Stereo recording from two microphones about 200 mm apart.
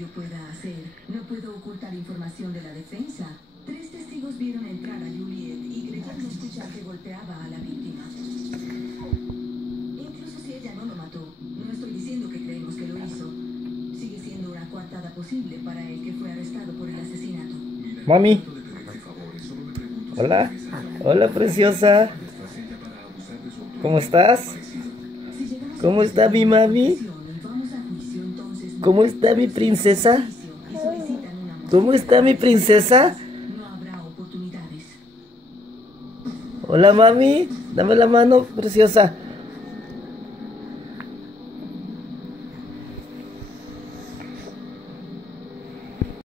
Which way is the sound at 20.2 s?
25° right (ahead or behind).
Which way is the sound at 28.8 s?
25° right (ahead or behind).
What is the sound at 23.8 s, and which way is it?
Speech, 25° right (ahead or behind).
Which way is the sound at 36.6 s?
25° right (ahead or behind).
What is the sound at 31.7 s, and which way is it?
Speech, 25° right (ahead or behind).